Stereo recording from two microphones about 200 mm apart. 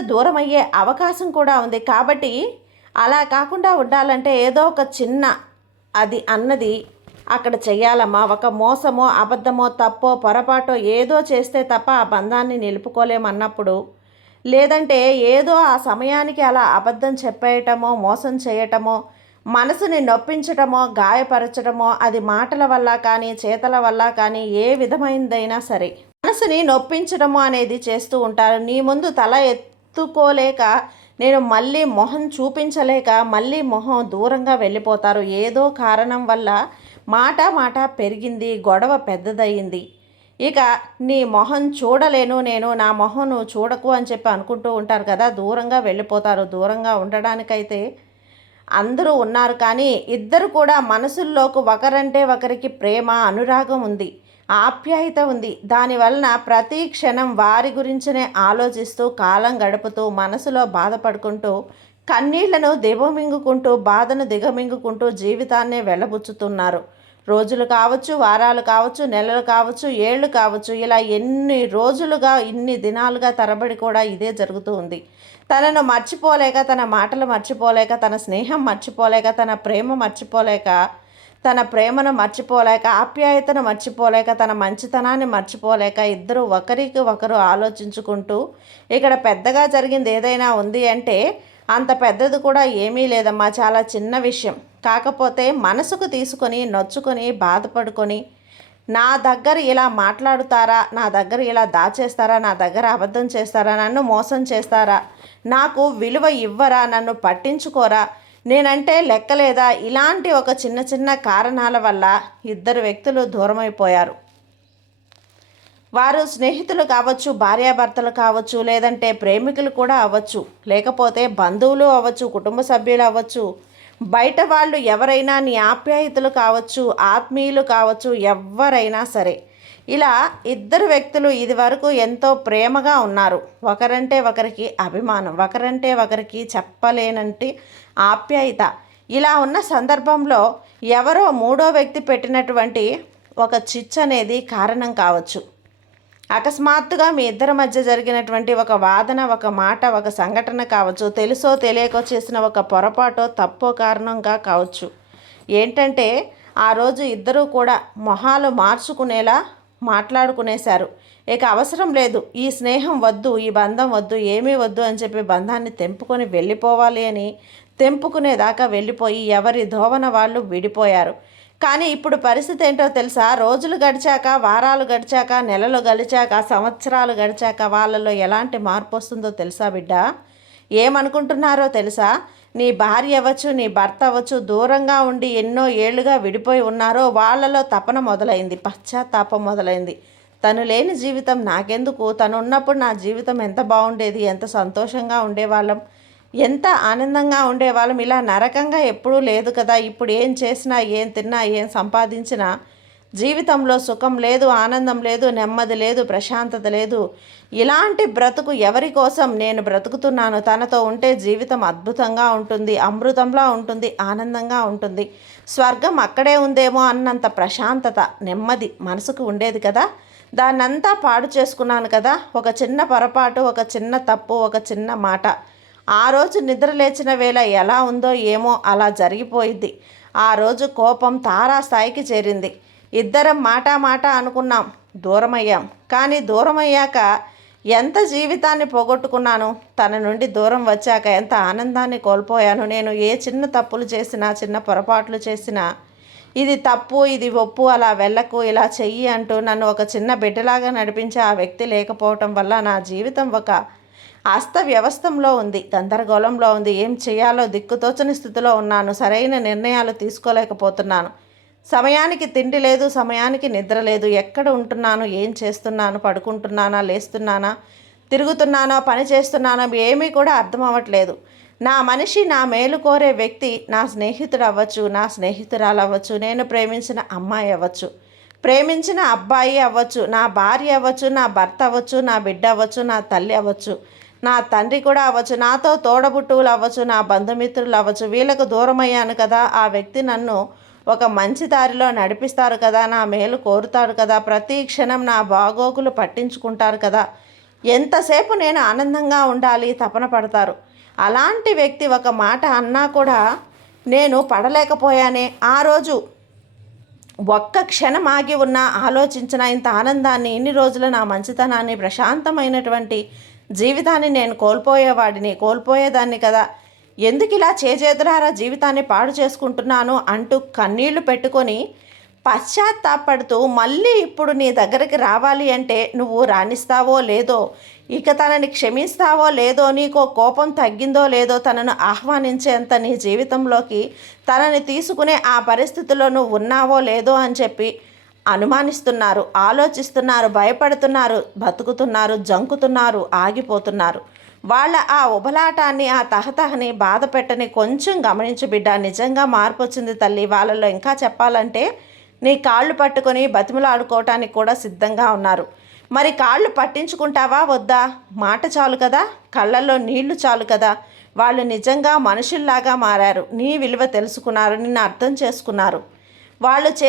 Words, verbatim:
దూరం అయ్యే అవకాశం కూడా ఉంది. కాబట్టి అలా కాకుండా ఉండాలంటే ఏదో ఒక చిన్న అది అన్నది అక్కడ చెయ్యాలమ్మా. ఒక మోసమో అబద్ధమో తప్పో పొరపాటో ఏదో చేస్తే తప్ప ఆ బంధాన్ని నిలుపుకోలేమన్నప్పుడు, లేదంటే ఏదో ఆ సమయానికి అలా అబద్ధం చెప్పేయటమో మోసం చేయటమో మనసుని నొప్పించటమో గాయపరచడమో అది మాటల వల్ల కానీ చేతల వల్ల కానీ ఏ విధమైనదైనా సరే మనసుని నొప్పించడము అనేది చేస్తూ ఉంటారు. నీ ముందు తల ఎత్తుకోలేక, నేను మళ్ళీ మొహం చూపించలేక మళ్ళీ మొహం దూరంగా వెళ్ళిపోతారు. ఏదో కారణం వల్ల మాట మాట పెరిగింది, గొడవ పెద్దదయ్యింది. ఇక నీ మొహం చూడలేను నేను, నా మొహం నువ్వు చూడకు అని చెప్పి అనుకుంటూ ఉంటారు కదా, దూరంగా వెళ్ళిపోతారు. దూరంగా ఉండడానికైతే అందరూ ఉన్నారు, కానీ ఇద్దరు కూడా మనసుల్లోకి ఒకరంటే ఒకరికి ప్రేమ అనురాగం ఉంది, ఆప్యాయత ఉంది. దానివలన ప్రతి క్షణం వారి గురించనే ఆలోచిస్తూ కాలం గడుపుతూ మనసులో బాధపడుకుంటూ కన్నీళ్లను దిగమింగుకుంటూ బాధను దిగమింగుకుంటూ జీవితాన్నే వెళ్ళబుచ్చుతున్నారు. రోజులు కావచ్చు, వారాలు కావచ్చు, నెలలు కావచ్చు, ఏళ్ళు కావచ్చు, ఇలా ఎన్ని రోజులుగా ఇన్ని దినాలుగా తరబడి కూడా ఇదే జరుగుతూ ఉంది. తనను మర్చిపోలేక, తన మాటలు మర్చిపోలేక, తన స్నేహం మర్చిపోలేక, తన ప్రేమ మర్చిపోలేక, తన ప్రేమను మర్చిపోలేక, ఆప్యాయతను మర్చిపోలేక, తన మంచితనాన్ని మర్చిపోలేక ఇద్దరు ఒకరికి ఒకరు ఆలోచించుకుంటూ, ఇక్కడ పెద్దగా జరిగింది ఏదైనా ఉంది అంటే అంత పెద్దది కూడా ఏమీ లేదమ్మా, చాలా చిన్న విషయం. కాకపోతే మనసుకు తీసుకొని నొచ్చుకొని బాధపడుకొని నా దగ్గర ఇలా మాట్లాడుతారా, నా దగ్గర ఇలా దాచేస్తారా, నా దగ్గర అబద్ధం చేస్తారా, నన్ను మోసం చేస్తారా, నాకు విలువ ఇవ్వరా, నన్ను పట్టించుకోరా, నేనంటే లెక్కలేదా, ఇలాంటి ఒక చిన్న చిన్న కారణాల వల్ల ఇద్దరు వ్యక్తులు దూరమైపోయారు. వారు స్నేహితులు కావచ్చు, భార్యాభర్తలు కావచ్చు, లేదంటే ప్రేమికులు కూడా అవ్వచ్చు, లేకపోతే బంధువులు అవ్వచ్చు, కుటుంబ సభ్యులు అవ్వచ్చు, బయట వాళ్ళు ఎవరైనా, నీ ఆప్యాయతలు కావచ్చు, ఆత్మీయులు కావచ్చు, ఎవరైనా సరే. ఇలా ఇద్దరు వ్యక్తులు ఇది వరకు ఎంతో ప్రేమగా ఉన్నారు. ఒకరంటే ఒకరికి అభిమానం, ఒకరంటే ఒకరికి చెప్పలేనంటి ఆప్యాయత. ఇలా ఉన్న సందర్భంలో ఎవరో మూడో వ్యక్తి పెట్టినటువంటి ఒక చిచ్చు అనేది కారణం కావచ్చు. అకస్మాత్తుగా మీ ఇద్దరి మధ్య జరిగినటువంటి ఒక వాదన, ఒక మాట, ఒక సంఘటన కావచ్చు, తెలుసో తెలియకో చేసిన ఒక పొరపాటో తప్పో కారణంగా కావచ్చు. ఏంటంటే ఆ రోజు ఇద్దరూ కూడా మొహాలు మార్చుకునేలా మాట్లాడుకునేశారు. ఇక అవసరం లేదు, ఈ స్నేహం వద్దు, ఈ బంధం వద్దు, ఏమీ వద్దు అని చెప్పి బంధాన్ని తెంపుకొని వెళ్ళిపోవాలి అని తెంపుకునేదాకా వెళ్ళిపోయి ఎవరి దోవన వాళ్ళు విడిపోయారు. కానీ ఇప్పుడు పరిస్థితి ఏంటో తెలుసా? రోజులు గడిచాక, వారాలు గడిచాక, నెలలు గడిచాక, సంవత్సరాలు గడిచాక వాళ్ళలో ఎలాంటి మార్పు వస్తుందో తెలుసా బిడ్డ? ఏమనుకుంటున్నారో తెలుసా? నీ భార్య అవ్వచ్చు, నీ భర్త అవ్వచ్చు, దూరంగా ఉండి ఎన్నో ఏళ్ళుగా విడిపోయి ఉన్నారో వాళ్ళలో తపన మొదలైంది, పశ్చాత్తాపం మొదలైంది. తను లేని జీవితం నాకెందుకు, తను ఉన్నప్పుడు నా జీవితం ఎంత బాగుండేది, ఎంత సంతోషంగా ఉండేవాళ్ళం, ఎంత ఆనందంగా ఉండేవాళ్ళం. ఇలా నరకంగా ఎప్పుడూ లేదు కదా. ఇప్పుడు ఏం చేసినా, ఏం తిన్నా, ఏం సంపాదించినా జీవితంలో సుఖం లేదు, ఆనందం లేదు, నెమ్మది లేదు, ప్రశాంతత లేదు. ఇలాంటి బ్రతుకు ఎవరి కోసం నేను బ్రతుకుతున్నాను? తనతో ఉంటే జీవితం అద్భుతంగా ఉంటుంది, అమృతంలా ఉంటుంది, ఆనందంగా ఉంటుంది. స్వర్గం అక్కడే ఉందేమో అన్నంత ప్రశాంతత, నెమ్మది మనసుకు ఉండేది కదా. దాన్నంతా పాడు చేసుకున్నాను కదా. ఒక చిన్న పొరపాటు, ఒక చిన్న తప్పు, ఒక చిన్న మాట, ఆ రోజు నిద్ర లేచిన వేళ ఎలా ఉందో ఏమో అలా జరిగిపోయింది. ఆ రోజు కోపం తారాస్థాయికి చేరింది. ఇద్దరం మాట మాట అనుకున్నాం, దూరమయ్యాం. కానీ దూరమయ్యాక ఎంత జీవితాన్ని పోగొట్టుకున్నాను, తన నుండి దూరం వచ్చాక ఎంత ఆనందాన్ని కోల్పోయాను. నేను ఏ చిన్న తప్పులు చేసినా, చిన్న పొరపాట్లు చేసినా, ఇది తప్పు, ఇది ఒప్పు, అలా వెళ్ళకు, ఇలా చెయ్యి అంటూ నన్ను ఒక చిన్న బిడ్డలాగా నడిపించే ఆ వ్యక్తి లేకపోవటం వల్ల నా జీవితం ఒక అస్తవ్యవస్థంలో ఉంది, గందరగోళంలో ఉంది. ఏం చేయాలో దిక్కుతోచని స్థితిలో ఉన్నాను. సరైన నిర్ణయాలు తీసుకోలేకపోతున్నాను. సమయానికి తిండి లేదు, సమయానికి నిద్ర లేదు. ఎక్కడ ఉంటున్నాను, ఏం చేస్తున్నాను, పడుకుంటున్నానా, లేస్తున్నానా, తిరుగుతున్నానా, పని చేస్తున్నానా, ఏమీ కూడా అర్థం అవ్వట్లేదు. నా మనిషి, నా మేలు కోరే వ్యక్తి నా స్నేహితుడు అవ్వచ్చు, నా స్నేహితురాలు అవ్వచ్చు, నేను ప్రేమించిన అమ్మాయి అవ్వచ్చు, ప్రేమించిన అబ్బాయి అవ్వచ్చు, నా భార్య అవ్వచ్చు, నా భర్త అవ్వచ్చు, నా బిడ్డ అవ్వచ్చు, నా తల్లి అవ్వచ్చు, నా తండ్రి కూడా అవ్వచ్చు, నాతో తోడబుట్టువులు అవ్వచ్చు, నా బంధుమిత్రులు అవ్వచ్చు. వీళ్ళకు దూరం అయ్యాను కదా. ఆ వ్యక్తి నన్ను ఒక మంచి దారిలో నడిపిస్తారు కదా, నా మేలు కోరుతాడు కదా, ప్రతి క్షణం నా బాగోగులు పట్టించుకుంటారు కదా, ఎంతసేపు నేను ఆనందంగా ఉండాలి తపన పడతారు. అలాంటి వ్యక్తి ఒక మాట అన్నా కూడా నేను పడలేకపోయానే. ఆ రోజు ఒక్క క్షణం ఆగి ఉన్నా, ఆలోచించిన ఇంత ఆనందాన్ని, ఇన్ని రోజుల నా మంచితనాన్ని, ప్రశాంతమైనటువంటి జీవితాన్ని నేను కోల్పోయేవాడిని, కోల్పోయేదాన్ని కదా. ఎందుకు ఇలా చేజేతులారా జీవితాన్ని పాడు చేసుకుంటున్నాను అంటూ కన్నీళ్లు పెట్టుకొని పశ్చాత్తాపడుతూ, మళ్ళీ ఇప్పుడు నీ దగ్గరికి రావాలి అంటే నువ్వు రాణిస్తావో లేదో, ఇక తనని క్షమిస్తావో లేదో, నీకో కోపం తగ్గిందో లేదో, తనను ఆహ్వానించేంత నీ జీవితంలోకి తనని తీసుకునే ఆ పరిస్థితిలో నువ్వు ఉన్నావో లేదో అని చెప్పి అనుమానిస్తున్నారు, ఆలోచిస్తున్నారు, భయపడుతున్నారు, బతుకుతున్నారు, జంకుతున్నారు, ఆగిపోతున్నారు. వాళ్ళ ఆ ఉబలాటాన్ని, ఆ తహతహని, బాధ పెట్టని కొంచెం గమనించు బిడ్డ. నిజంగా మార్పు వచ్చింది తల్లి. వాళ్ళలో ఇంకా చెప్పాలంటే నీ కాళ్ళు పట్టుకొని బతిమలాడుకోవటానికి కూడా సిద్ధంగా ఉన్నారు. మరి కాళ్ళు పట్టించుకుంటావా వద్దా? మాట చాలు కదా, కళ్ళల్లో నీళ్లు చాలు కదా. వాళ్ళు నిజంగా మనుషుల్లాగా మారారు, నీ విలువ తెలుసుకున్నారు, నిన్ను అర్థం చేసుకున్నారు. వాళ్ళు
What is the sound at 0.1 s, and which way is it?
Speech, 25° right (ahead or behind).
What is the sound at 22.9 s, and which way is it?
A woman's voice, 25° right (ahead or behind).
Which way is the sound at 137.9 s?
15° right (ahead or behind).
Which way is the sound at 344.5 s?
15° right (ahead or behind).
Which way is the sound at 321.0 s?
20° right (ahead or behind).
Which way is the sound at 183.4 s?
25° right (ahead or behind).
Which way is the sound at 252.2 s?
20° right (ahead or behind).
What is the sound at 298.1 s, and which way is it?
A woman's voice, 20° right (ahead or behind).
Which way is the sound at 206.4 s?
25° right (ahead or behind).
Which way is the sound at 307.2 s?
15° right (ahead or behind).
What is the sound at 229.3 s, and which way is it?
A woman's voice, 20° right (ahead or behind).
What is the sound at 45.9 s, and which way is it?
A woman's voice, 25° right (ahead or behind).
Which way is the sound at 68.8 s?
20° right (ahead or behind).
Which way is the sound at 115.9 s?
20° right (ahead or behind).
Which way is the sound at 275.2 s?
20° right (ahead or behind).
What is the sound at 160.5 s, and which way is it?
A woman's voice, 25° right (ahead or behind).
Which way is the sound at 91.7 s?
20° right (ahead or behind).